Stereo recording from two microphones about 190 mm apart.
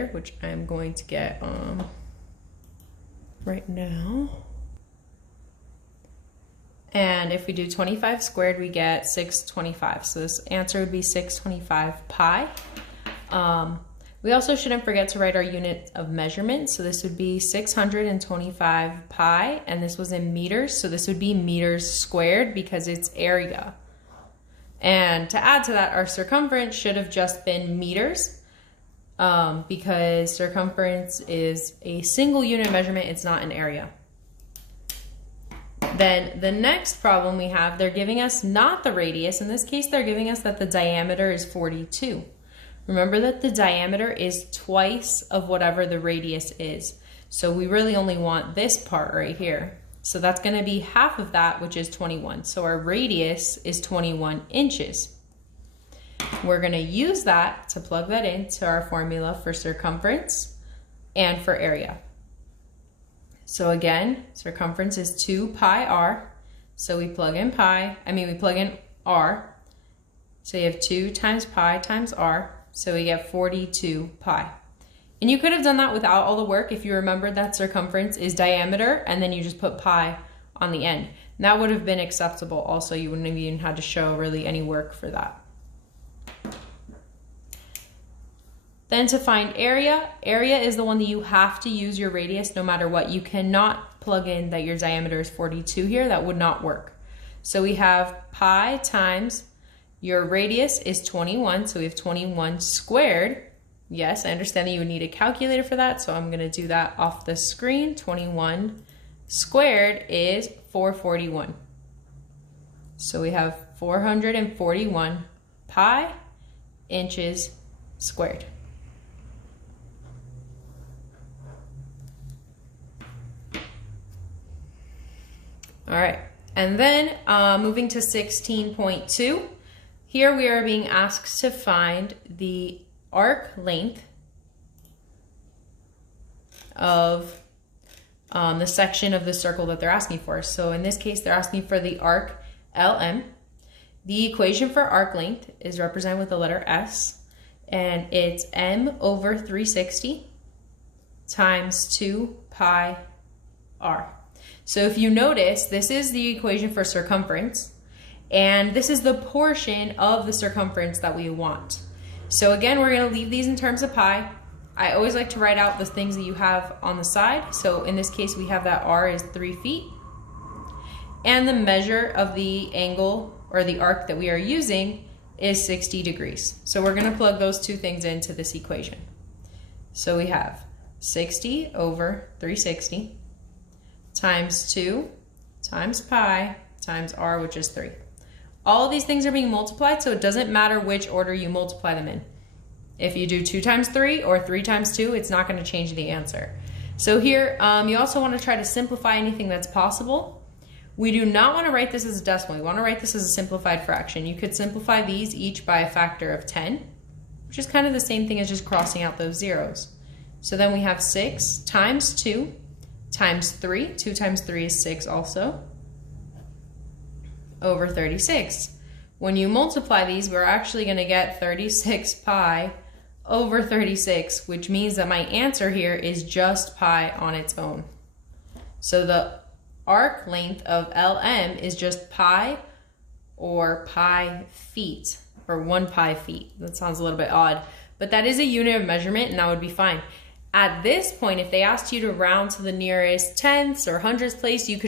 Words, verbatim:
which I'm going to get um, right now. And if we do twenty-five squared, we get six twenty-five. So this answer would be six twenty-five pi. Um, we also shouldn't forget to write our unit of measurement. So this would be six hundred twenty-five pi, and this was in meters. So this would be meters squared because it's area. And to add to that, our circumference should have just been meters um, because circumference is a single unit measurement. It's not an area. Then the next problem we have, they're giving us not the radius. In this case, they're giving us that the diameter is forty-two. Remember that the diameter is twice of whatever the radius is. So we really only want this part right here. So that's going to be half of that, which is twenty-one. So our radius is twenty-one inches. We're going to use that to plug that into our formula for circumference and for area. So again, circumference is two pi r. So we plug in pi, I mean we plug in r. So you have two times pi times r. So we get forty-two pi. And you could have done that without all the work if you remembered that circumference is diameter and then you just put pi on the end. And that would have been acceptable also. You wouldn't have even had to show really any work for that. Then to find area, area is the one that you have to use your radius no matter what. You cannot plug in that your diameter is forty-two here. That would not work. So we have pi times your radius is twenty-one. So we have twenty-one squared. Yes, I understand that you would need a calculator for that. So I'm going to do that off the screen. twenty-one squared is four hundred forty-one. So we have four hundred forty-one pi inches squared. All right, and then uh, moving to sixteen point two, here we are being asked to find the arc length of um, the section of the circle that they're asking for. So in this case, they're asking for the arc L M. The equation for arc length is represented with the letter S, and it's M over three hundred sixty times two pi r. So if you notice, this is the equation for circumference, and this is the portion of the circumference that we want. So again, we're going to leave these in terms of pi. I always like to write out the things that you have on the side. So in this case, we have that r is three feet. And the measure of the angle or the arc that we are using is sixty degrees. So we're going to plug those two things into this equation. So we have sixty over three hundred sixty times two times pi times r, which is three. All of these things are being multiplied, so it doesn't matter which order you multiply them in. If you do two times three or three times two, it's not going to change the answer. So here, um, you also want to try to simplify anything that's possible. We do not want to write this as a decimal. We want to write this as a simplified fraction. You could simplify these each by a factor of ten, which is kind of the same thing as just crossing out those zeros. So then we have six times two times three. two times three is six also, over thirty-six. When you multiply these, we're actually going to get thirty-six pi over thirty-six, which means that my answer here is just pi on its own. So the arc length of L M is just pi, or pi feet, or one pi feet. That sounds a little bit odd, but that is a unit of measurement, and that would be fine. At this point, if they asked you to round to the nearest tenths or hundredths place, you could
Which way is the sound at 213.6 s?
50° left (ahead or behind).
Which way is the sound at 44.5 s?
45° left (ahead or behind).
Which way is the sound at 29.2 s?
40° left (ahead or behind).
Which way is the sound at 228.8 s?
50° left (ahead or behind).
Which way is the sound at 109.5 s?
50° left (ahead or behind).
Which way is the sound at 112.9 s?
45° left (ahead or behind).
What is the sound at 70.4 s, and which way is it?
Speech, 45° left (ahead or behind).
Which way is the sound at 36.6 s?
50° left (ahead or behind).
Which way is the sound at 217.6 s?
50° left (ahead or behind).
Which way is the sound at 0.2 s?
60° left (ahead or behind).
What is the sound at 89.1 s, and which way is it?
A woman's voice, 40° left (ahead or behind).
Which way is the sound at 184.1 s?
50° left (ahead or behind).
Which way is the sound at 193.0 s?
50° left (ahead or behind).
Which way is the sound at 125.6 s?
50° left (ahead or behind).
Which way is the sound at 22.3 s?
45° left (ahead or behind).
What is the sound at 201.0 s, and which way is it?
A woman's voice, 50° left (ahead or behind).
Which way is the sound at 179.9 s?
50° left (ahead or behind).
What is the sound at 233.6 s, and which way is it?
A woman's voice, 50° left (ahead or behind).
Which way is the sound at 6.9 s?
45° left (ahead or behind).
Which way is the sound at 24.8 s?
45° left (ahead or behind).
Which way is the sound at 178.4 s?
45° left (ahead or behind).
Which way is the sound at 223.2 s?
50° left (ahead or behind).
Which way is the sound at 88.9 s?
40° left (ahead or behind).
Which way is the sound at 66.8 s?
45° left (ahead or behind).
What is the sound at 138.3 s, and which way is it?
A woman's voice, 55° left (ahead or behind).